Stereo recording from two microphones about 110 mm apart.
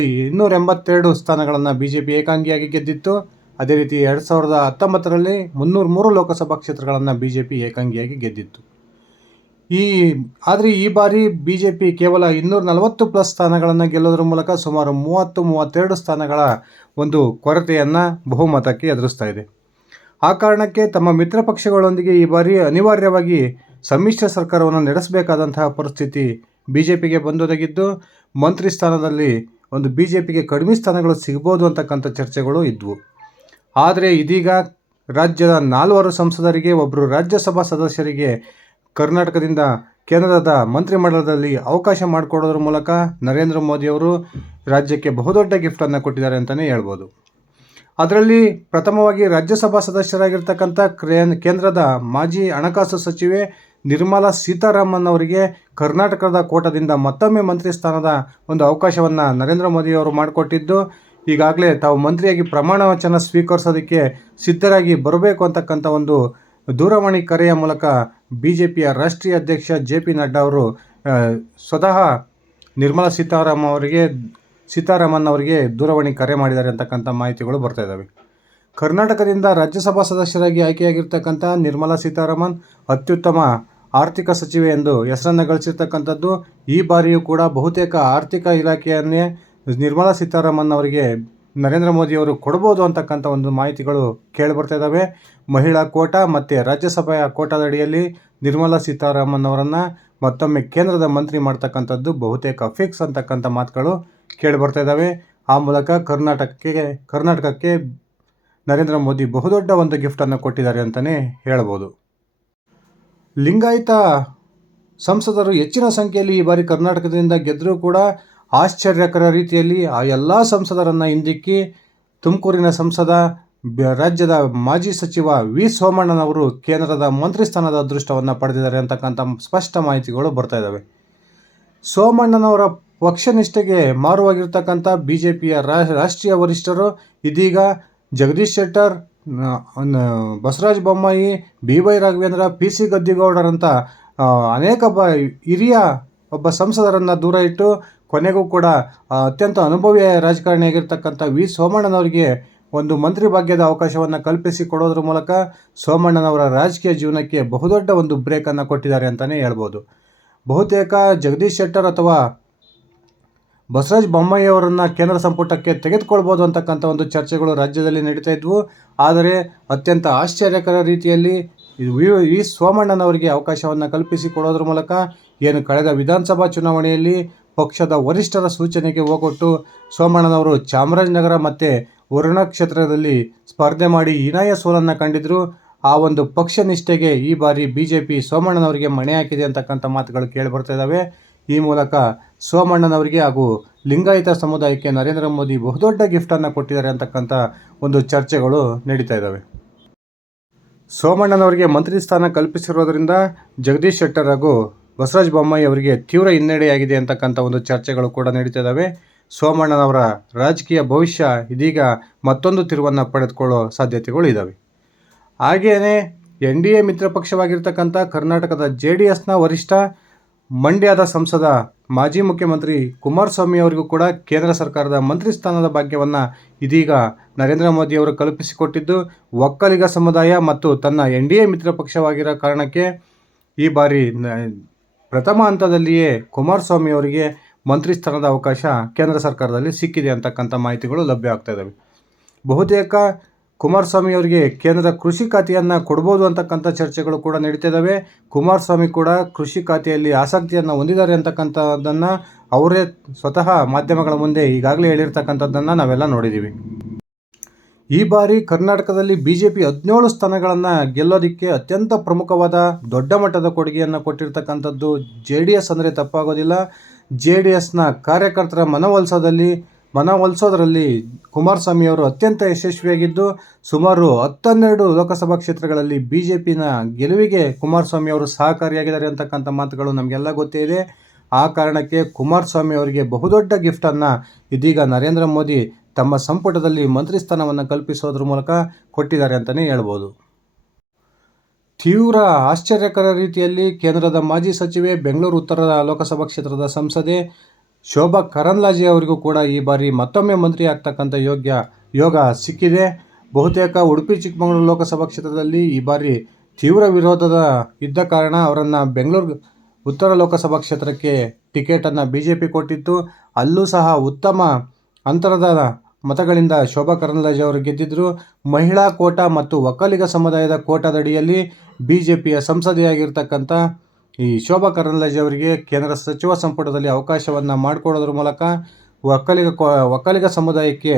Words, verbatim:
ಇನ್ನೂರ ಎಂಬತ್ತೆರಡು ಸ್ಥಾನಗಳನ್ನು ಬಿಜೆಪಿ ಏಕಾಂಗಿಯಾಗಿ ಗೆದ್ದಿತ್ತು. ಅದೇ ರೀತಿ ಎರಡು ಸಾವಿರದ ಹತ್ತೊಂಬತ್ತರಲ್ಲಿ ಮುನ್ನೂರ ಮೂರು ಲೋಕಸಭಾ ಕ್ಷೇತ್ರಗಳನ್ನು ಬಿಜೆಪಿ ಏಕಾಂಗಿಯಾಗಿ ಗೆದ್ದಿತ್ತು. ಈ ಆದರೆ ಈ ಬಾರಿ ಬಿಜೆಪಿ ಕೇವಲ ಇನ್ನೂರ ನಲವತ್ತು ಪ್ಲಸ್ ಸ್ಥಾನಗಳನ್ನು ಗೆಲ್ಲೋದ್ರ ಮೂಲಕ ಸುಮಾರು ಮೂವತ್ತು ಮೂವತ್ತೆರಡು ಸ್ಥಾನಗಳ ಒಂದು ಕೊರತೆಯನ್ನು ಬಹುಮತಕ್ಕೆ ಎದುರಿಸ್ತಾ ಇದೆ. ಆ ಕಾರಣಕ್ಕೆ ತಮ್ಮ ಮಿತ್ರ ಪಕ್ಷಗಳೊಂದಿಗೆ ಈ ಬಾರಿ ಅನಿವಾರ್ಯವಾಗಿ ಸಮ್ಮಿಶ್ರ ಸರ್ಕಾರವನ್ನು ನಡೆಸಬೇಕಾದಂತಹ ಪರಿಸ್ಥಿತಿ ಬಿಜೆಪಿಗೆ ಬಂದೊದಗಿದ್ದು, ಮಂತ್ರಿ ಸ್ಥಾನದಲ್ಲಿ ಒಂದು ಬಿಜೆಪಿಗೆ ಕಡಿಮೆ ಸ್ಥಾನಗಳು ಸಿಗ್ಬೋದು ಅಂತಕ್ಕಂಥ ಚರ್ಚೆಗಳು ಇದ್ವು. ಆದರೆ ಇದೀಗ ರಾಜ್ಯದ ನಾಲ್ವರು ಸಂಸದರಿಗೆ, ಒಬ್ಬರು ರಾಜ್ಯಸಭಾ ಸದಸ್ಯರಿಗೆ ಕರ್ನಾಟಕದಿಂದ ಕೇಂದ್ರದ ಮಂತ್ರಿಮಂಡಲದಲ್ಲಿ ಅವಕಾಶ ಮಾಡಿಕೊಡೋದ್ರ ಮೂಲಕ ನರೇಂದ್ರ ಮೋದಿಯವರು ರಾಜ್ಯಕ್ಕೆ ಬಹುದೊಡ್ಡ ಗಿಫ್ಟನ್ನು ಕೊಟ್ಟಿದ್ದಾರೆ ಅಂತಲೇ ಹೇಳ್ಬೋದು. ಅದರಲ್ಲಿ ಪ್ರಥಮವಾಗಿ ರಾಜ್ಯಸಭಾ ಸದಸ್ಯರಾಗಿರ್ತಕ್ಕಂಥ ಕೇಂದ್ರದ ಮಾಜಿ ಹಣಕಾಸು ಸಚಿವೆ ನಿರ್ಮಲಾ ಸೀತಾರಾಮನ್ ಅವರಿಗೆ ಕರ್ನಾಟಕದ ಕೋಟಾದಿಂದ ಮತ್ತೊಮ್ಮೆ ಮಂತ್ರಿ ಸ್ಥಾನದ ಒಂದು ಅವಕಾಶವನ್ನು ನರೇಂದ್ರ ಮೋದಿಯವರು ಮಾಡಿಕೊಟ್ಟಿದ್ದು, ಈಗಾಗಲೇ ತಾವು ಮಂತ್ರಿಯಾಗಿ ಪ್ರಮಾಣ ವಚನ ಸ್ವೀಕರಿಸೋದಕ್ಕೆ ಸಿದ್ಧರಾಗಿ ಬರಬೇಕು ಅಂತಕ್ಕಂಥ ಒಂದು ದೂರವಾಣಿ ಕರೆಯ ಮೂಲಕ ಬಿ ಜೆ ಪಿಯ ರಾಷ್ಟ್ರೀಯ ಅಧ್ಯಕ್ಷ ಜೆ ಪಿ ನಡ್ಡಾ ಅವರು ಸ್ವತಃ ನಿರ್ಮಲಾ ಸೀತಾರಾಮನ್ ಅವರಿಗೆ ಸೀತಾರಾಮನ್ ಅವರಿಗೆ ದೂರವಾಣಿ ಕರೆ ಮಾಡಿದ್ದಾರೆ ಅಂತಕ್ಕಂಥ ಮಾಹಿತಿಗಳು ಬರ್ತಾ ಇದ್ದಾವೆ. ಕರ್ನಾಟಕದಿಂದ ರಾಜ್ಯಸಭಾ ಸದಸ್ಯರಾಗಿ ಆಯ್ಕೆಯಾಗಿರ್ತಕ್ಕಂಥ ನಿರ್ಮಲಾ ಸೀತಾರಾಮನ್ ಅತ್ಯುತ್ತಮ ಆರ್ಥಿಕ ಸಚಿವೆ ಎಂದು ಹೆಸರನ್ನು ಗಳಿಸಿರ್ತಕ್ಕಂಥದ್ದು. ಈ ಬಾರಿಯೂ ಕೂಡ ಬಹುತೇಕ ಆರ್ಥಿಕ ಇಲಾಖೆಯನ್ನೇ ನಿರ್ಮಲಾ ಸೀತಾರಾಮನ್ ಅವರಿಗೆ ನರೇಂದ್ರ ಮೋದಿಯವರು ಕೊಡ್ಬೋದು ಅಂತಕ್ಕಂಥ ಒಂದು ಮಾಹಿತಿಗಳು ಕೇಳಿ ಬರ್ತಾ ಇದ್ದಾವೆ. ಮಹಿಳಾ ಕೋಟಾ ಮತ್ತು ರಾಜ್ಯಸಭೆಯ ಕೋಟಾದಡಿಯಲ್ಲಿ ನಿರ್ಮಲಾ ಸೀತಾರಾಮನ್ ಅವರನ್ನು ಮತ್ತೊಮ್ಮೆ ಕೇಂದ್ರದ ಮಂತ್ರಿ ಮಾಡ್ತಕ್ಕಂಥದ್ದು ಬಹುತೇಕ ಫಿಕ್ಸ್ ಅಂತಕ್ಕಂಥ ಮಾತುಗಳು ಕೇಳಿ ಬರ್ತಾ ಇದ್ದಾವೆ. ಆ ಮೂಲಕ ಕರ್ನಾಟಕಕ್ಕೆ ಕರ್ನಾಟಕಕ್ಕೆ ನರೇಂದ್ರ ಮೋದಿ ಬಹುದೊಡ್ಡ ಒಂದು ಗಿಫ್ಟನ್ನು ಕೊಟ್ಟಿದ್ದಾರೆ ಅಂತಲೇ ಹೇಳ್ಬೋದು. ಲಿಂಗಾಯತ ಸಂಸದರು ಹೆಚ್ಚಿನ ಸಂಖ್ಯೆಯಲ್ಲಿ ಈ ಬಾರಿ ಕರ್ನಾಟಕದಿಂದ ಗೆದ್ದರೂ ಕೂಡ ಆಶ್ಚರ್ಯಕರ ರೀತಿಯಲ್ಲಿ ಆ ಎಲ್ಲ ಸಂಸದರನ್ನು ಹಿಂದಿಕ್ಕಿ ತುಮಕೂರಿನ ಸಂಸದ ರಾಜ್ಯದ ಮಾಜಿ ಸಚಿವ ವಿ ಸೋಮಣ್ಣನವರು ಕೇಂದ್ರದ ಮಂತ್ರಿ ಸ್ಥಾನದ ಅದೃಷ್ಟವನ್ನು ಪಡೆದಿದ್ದಾರೆ ಅಂತಕ್ಕಂಥ ಸ್ಪಷ್ಟ ಮಾಹಿತಿಗಳು ಬರ್ತಾ ಇದ್ದಾವೆ. ಸೋಮಣ್ಣನವರ ಪಕ್ಷನಿಷ್ಠೆಗೆ ಮಾರುವಾಗಿರ್ತಕ್ಕಂಥ ಬಿ ಜೆ ಪಿಯ ರಾಷ್ಟ್ರೀಯ ವರಿಷ್ಠರು ಇದೀಗ Jagadish Shettar, Basavaraj Bommai, B Y Raghavendra, P C ಗದ್ದಿಗೌಡರಂಥ ಅನೇಕ ಬ ಹಿರಿಯ ಒಬ್ಬ ಸಂಸದರನ್ನು ದೂರ ಇಟ್ಟು ಕೊನೆಗೂ ಕೂಡ ಅತ್ಯಂತ ಅನುಭವಿ ರಾಜಕಾರಣಿಯಾಗಿರ್ತಕ್ಕಂಥ ವಿ ಸೋಮಣ್ಣನವರಿಗೆ ಒಂದು ಮಂತ್ರಿ ಭಾಗ್ಯದ ಅವಕಾಶವನ್ನು ಕಲ್ಪಿಸಿ ಕೊಡೋದ್ರ ಮೂಲಕ ಸೋಮಣ್ಣನವರ ರಾಜಕೀಯ ಜೀವನಕ್ಕೆ ಬಹುದೊಡ್ಡ ಒಂದು ಬ್ರೇಕನ್ನು ಕೊಟ್ಟಿದ್ದಾರೆ ಅಂತಲೇ ಹೇಳ್ಬೋದು. ಬಹುತೇಕ ಜಗದೀಶ್ ಶೆಟ್ಟರ್ ಅಥವಾ ಬಸವರಾಜ ಬೊಮ್ಮಾಯಿ ಅವರನ್ನು ಕೇಂದ್ರ ಸಂಪುಟಕ್ಕೆ ತೆಗೆದುಕೊಳ್ಬೋದು ಅಂತಕ್ಕಂಥ ಒಂದು ಚರ್ಚೆಗಳು ರಾಜ್ಯದಲ್ಲಿ ನಡೀತಾ ಇದ್ವು. ಆದರೆ ಅತ್ಯಂತ ಆಶ್ಚರ್ಯಕರ ರೀತಿಯಲ್ಲಿ ವಿ ಸೋಮಣ್ಣನವರಿಗೆ ಅವಕಾಶವನ್ನು ಕಲ್ಪಿಸಿಕೊಡೋದ್ರ ಮೂಲಕ ಏನು ಕಳೆದ ವಿಧಾನಸಭಾ ಚುನಾವಣೆಯಲ್ಲಿ ಪಕ್ಷದ ವರಿಷ್ಠರ ಸೂಚನೆಗೆ ಹೋಗೊಟ್ಟು ಸೋಮಣ್ಣನವರು ಚಾಮರಾಜನಗರ ಮತ್ತು ವರುಣ ಕ್ಷೇತ್ರದಲ್ಲಿ ಸ್ಪರ್ಧೆ ಮಾಡಿ ಹೀನಾಯ ಸೋಲನ್ನು ಕಂಡಿದ್ದರು. ಆ ಒಂದು ಪಕ್ಷ ನಿಷ್ಠೆಗೆ ಈ ಬಾರಿ ಬಿ ಜೆ ಪಿ ಸೋಮಣ್ಣನವರಿಗೆ ಮಣೆ ಹಾಕಿದೆ ಅಂತಕ್ಕಂಥ ಮಾತುಗಳು ಕೇಳಿಬರ್ತಾ ಇದ್ದಾವೆ. ಈ ಮೂಲಕ ಸೋಮಣ್ಣನವರಿಗೆ ಹಾಗೂ ಲಿಂಗಾಯತ ಸಮುದಾಯಕ್ಕೆ ನರೇಂದ್ರ ಮೋದಿ ಬಹುದೊಡ್ಡ ಗಿಫ್ಟನ್ನು ಕೊಟ್ಟಿದ್ದಾರೆ ಅಂತಕ್ಕಂಥ ಒಂದು ಚರ್ಚೆಗಳು ನಡೀತಾ ಇದ್ದಾವೆ. ಸೋಮಣ್ಣನವರಿಗೆ ಮಂತ್ರಿ ಸ್ಥಾನ ಕಲ್ಪಿಸಿರೋದ್ರಿಂದ ಜಗದೀಶ್ ಶೆಟ್ಟರ್ ಹಾಗೂ ಬಸವರಾಜ ಬೊಮ್ಮಾಯಿ ಅವರಿಗೆ ತೀವ್ರ ಹಿನ್ನಡೆಯಾಗಿದೆ ಅಂತಕ್ಕಂಥ ಒಂದು ಚರ್ಚೆಗಳು ಕೂಡ ನಡೀತಾ ಇದ್ದಾವೆ. ಸೋಮಣ್ಣನವರ ರಾಜಕೀಯ ಭವಿಷ್ಯ ಇದೀಗ ಮತ್ತೊಂದು ತಿರುವನ್ನು ಪಡೆದುಕೊಳ್ಳೋ ಸಾಧ್ಯತೆಗಳು ಇದ್ದಾವೆ. ಹಾಗೆಯೇ ಎನ್ ಡಿ ಎ ಮಿತ್ರ ಪಕ್ಷವಾಗಿರ್ತಕ್ಕಂಥ ಕರ್ನಾಟಕದ ಜೆ ಡಿ ಎಸ್ನ ವರಿಷ್ಠ ಮಂಡ್ಯದ ಸಂಸದ ಮಾಜಿ ಮುಖ್ಯಮಂತ್ರಿ ಕುಮಾರಸ್ವಾಮಿ ಅವರಿಗೂ ಕೂಡ ಕೇಂದ್ರ ಸರ್ಕಾರದ ಮಂತ್ರಿ ಸ್ಥಾನದ ಭಾಗ್ಯವನ್ನು ಇದೀಗ ನರೇಂದ್ರ ಮೋದಿಯವರು ಕಲ್ಪಿಸಿಕೊಟ್ಟಿದ್ದು, ಒಕ್ಕಲಿಗ ಸಮುದಾಯ ಮತ್ತು ತನ್ನ ಎನ್ ಡಿ ಎ ಮಿತ್ರ ಪಕ್ಷವಾಗಿರೋ ಕಾರಣಕ್ಕೆ ಈ ಬಾರಿ ಪ್ರಥಮ ಹಂತದಲ್ಲಿಯೇ ಕುಮಾರಸ್ವಾಮಿ ಅವರಿಗೆ ಮಂತ್ರಿ ಸ್ಥಾನದ ಅವಕಾಶ ಕೇಂದ್ರ ಸರ್ಕಾರದಲ್ಲಿ ಸಿಕ್ಕಿದೆ ಅಂತಕ್ಕಂಥ ಮಾಹಿತಿಗಳು ಲಭ್ಯ ಆಗ್ತಾ ಇದ್ದಾವೆ. ಬಹುತೇಕ ಕುಮಾರಸ್ವಾಮಿ ಅವರಿಗೆ ಕೇಂದ್ರದ ಕೃಷಿ ಖಾತೆಯನ್ನು ಕೊಡ್ಬೋದು ಅಂತಕ್ಕಂಥ ಚರ್ಚೆಗಳು ಕೂಡ ನಡೀತಾ ಇದ್ದಾವೆ. ಕುಮಾರಸ್ವಾಮಿ ಕೂಡ ಕೃಷಿ ಖಾತೆಯಲ್ಲಿ ಆಸಕ್ತಿಯನ್ನು ಹೊಂದಿದ್ದಾರೆ ಅಂತಕ್ಕಂಥದ್ದನ್ನು ಅವರೇ ಸ್ವತಃ ಮಾಧ್ಯಮಗಳ ಮುಂದೆ ಈಗಾಗಲೇ ಹೇಳಿರ್ತಕ್ಕಂಥದ್ದನ್ನು ನಾವೆಲ್ಲ ನೋಡಿದ್ದೀವಿ. ಈ ಬಾರಿ ಕರ್ನಾಟಕದಲ್ಲಿ ಬಿ ಜೆ ಪಿ ಹದಿನೇಳು ಸ್ಥಾನಗಳನ್ನು ಗೆಲ್ಲೋದಕ್ಕೆ ಅತ್ಯಂತ ಪ್ರಮುಖವಾದ ದೊಡ್ಡ ಮಟ್ಟದ ಕೊಡುಗೆಯನ್ನು ಕೊಟ್ಟಿರ್ತಕ್ಕಂಥದ್ದು ಜೆ ಡಿ ಎಸ್ ಅಂದರೆ ತಪ್ಪಾಗೋದಿಲ್ಲ. ಜೆ ಡಿ ಎಸ್ನ ಕಾರ್ಯಕರ್ತರ ಮನವೊಲಿಸೋದಲ್ಲಿ ಮನವೊಲಿಸೋದರಲ್ಲಿ ಕುಮಾರಸ್ವಾಮಿ ಅವರು ಅತ್ಯಂತ ಯಶಸ್ವಿಯಾಗಿದ್ದು, ಸುಮಾರು ಹತ್ತನ್ನೆರಡು ಲೋಕಸಭಾ ಕ್ಷೇತ್ರಗಳಲ್ಲಿ ಬಿ ಜೆ ಪಿನ ಗೆಲುವಿಗೆ ಕುಮಾರಸ್ವಾಮಿ ಅವರು ಸಹಕಾರಿಯಾಗಿದ್ದಾರೆ ಅಂತಕ್ಕಂಥ ಮಾತುಗಳು ನಮಗೆಲ್ಲ ಗೊತ್ತೇ ಇದೆ. ಆ ಕಾರಣಕ್ಕೆ ಕುಮಾರಸ್ವಾಮಿ ಅವರಿಗೆ ಬಹುದೊಡ್ಡ ಗಿಫ್ಟನ್ನು ಇದೀಗ ನರೇಂದ್ರ ಮೋದಿ ತಮ್ಮ ಸಂಪುಟದಲ್ಲಿ ಮಂತ್ರಿ ಸ್ಥಾನವನ್ನು ಕಲ್ಪಿಸೋದ್ರ ಮೂಲಕ ಕೊಟ್ಟಿದ್ದಾರೆ ಅಂತಲೇ ಹೇಳ್ಬೋದು. ತೀವ್ರ ಆಶ್ಚರ್ಯಕರ ರೀತಿಯಲ್ಲಿ ಕೇಂದ್ರದ ಮಾಜಿ ಸಚಿವೆ, ಬೆಂಗಳೂರು ಉತ್ತರ ಲೋಕಸಭಾ ಕ್ಷೇತ್ರದ ಸಂಸದೆ ಶೋಭಾ ಕರಂದ್ಲಾಜೆ ಅವರಿಗೂ ಕೂಡ ಈ ಬಾರಿ ಮತ್ತೊಮ್ಮೆ ಮಂತ್ರಿ ಆಗ್ತಕ್ಕಂಥ ಯೋಗ್ಯ ಯೋಗ ಸಿಕ್ಕಿದೆ. ಬಹುತೇಕ ಉಡುಪಿ ಚಿಕ್ಕಮಗಳೂರು ಲೋಕಸಭಾ ಕ್ಷೇತ್ರದಲ್ಲಿ ಈ ಬಾರಿ ತೀವ್ರ ವಿರೋಧದ ಇದ್ದ ಕಾರಣ ಅವರನ್ನು ಬೆಂಗಳೂರು ಉತ್ತರ ಲೋಕಸಭಾ ಕ್ಷೇತ್ರಕ್ಕೆ ಟಿಕೆಟನ್ನು ಬಿ ಜೆ ಪಿ ಕೊಟ್ಟಿತ್ತು. ಅಲ್ಲೂ ಸಹ ಉತ್ತಮ ಅಂತರದ ಮತಗಳಿಂದ ಶೋಭಾ ಕರಂದ್ಲಾಜೆ ಅವರು ಗೆದ್ದಿದ್ದರು. ಮಹಿಳಾ ಕೋಟಾ ಮತ್ತು ಒಕ್ಕಲಿಗ ಸಮುದಾಯದ ಕೋಟಾದಡಿಯಲ್ಲಿ ಬಿ ಜೆ ಪಿಯ ಸಂಸದೆಯಾಗಿರ್ತಕ್ಕಂಥ ಈ ಶೋಭಾ ಕರಂದ್ಲಾಜೆ ಅವರಿಗೆ ಕೇಂದ್ರ ಸಚಿವ ಸಂಪುಟದಲ್ಲಿ ಅವಕಾಶವನ್ನು ಮಾಡಿಕೊಡೋದ್ರ ಮೂಲಕ ಒಕ್ಕಲಿಗ ಒಕ್ಕಲಿಗ ಸಮುದಾಯಕ್ಕೆ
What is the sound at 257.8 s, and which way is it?
Speech, 30° right (ahead or behind).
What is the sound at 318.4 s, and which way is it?
Speech, 30° right (ahead or behind).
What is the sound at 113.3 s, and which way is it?
Speech, 30° right (ahead or behind).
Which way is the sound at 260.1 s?
30° right (ahead or behind).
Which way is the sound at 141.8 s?
35° right (ahead or behind).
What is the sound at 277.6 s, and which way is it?
Speech, 20° right (ahead or behind).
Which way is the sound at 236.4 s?
20° right (ahead or behind).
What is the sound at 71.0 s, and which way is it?
A man's voice, 15° right (ahead or behind).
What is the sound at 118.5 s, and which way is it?
Speech, 30° right (ahead or behind).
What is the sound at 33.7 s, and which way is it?
Speech, 10° right (ahead or behind).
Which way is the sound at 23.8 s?
10° right (ahead or behind).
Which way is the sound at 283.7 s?
30° right (ahead or behind).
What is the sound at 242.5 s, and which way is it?
Speech, 20° right (ahead or behind).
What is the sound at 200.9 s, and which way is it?
Speech, 25° right (ahead or behind).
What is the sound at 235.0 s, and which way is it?
Speech, 30° right (ahead or behind).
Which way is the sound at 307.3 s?
40° right (ahead or behind).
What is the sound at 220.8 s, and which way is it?
Speech, 20° right (ahead or behind).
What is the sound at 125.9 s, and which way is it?
Speech, 20° right (ahead or behind).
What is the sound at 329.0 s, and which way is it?
Speech, 30° right (ahead or behind).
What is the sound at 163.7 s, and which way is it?
Speech, 40° right (ahead or behind).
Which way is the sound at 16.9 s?
10° right (ahead or behind).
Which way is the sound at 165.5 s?
35° right (ahead or behind).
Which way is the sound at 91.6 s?
15° right (ahead or behind).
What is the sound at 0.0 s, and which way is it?
Speech, 35° right (ahead or behind).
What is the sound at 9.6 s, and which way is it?
Speech, 40° right (ahead or behind).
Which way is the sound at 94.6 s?
25° right (ahead or behind).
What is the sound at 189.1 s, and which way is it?
Speech, 35° right (ahead or behind).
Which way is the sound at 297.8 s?
35° right (ahead or behind).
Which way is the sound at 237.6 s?
10° right (ahead or behind).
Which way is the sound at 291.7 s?
35° right (ahead or behind).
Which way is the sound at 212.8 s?
5° right (ahead or behind).